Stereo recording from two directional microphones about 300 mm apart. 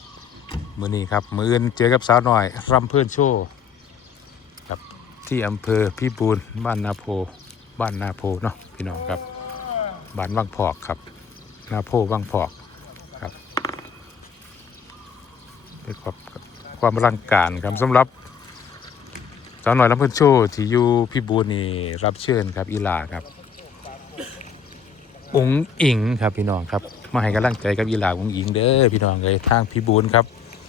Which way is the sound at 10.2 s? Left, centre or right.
Centre.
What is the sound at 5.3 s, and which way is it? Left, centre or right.
Speech, centre.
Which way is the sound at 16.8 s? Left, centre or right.
Centre.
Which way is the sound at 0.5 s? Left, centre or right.
Centre.